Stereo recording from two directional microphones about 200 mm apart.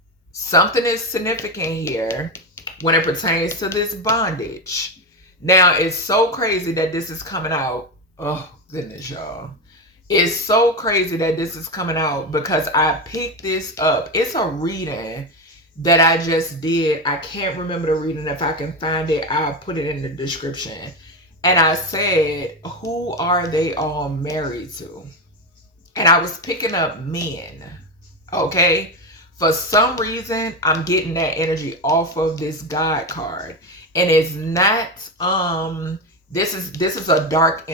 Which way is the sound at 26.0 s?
20° left (ahead or behind).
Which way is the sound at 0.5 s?
15° left (ahead or behind).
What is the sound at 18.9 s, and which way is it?
Speech, 25° left (ahead or behind).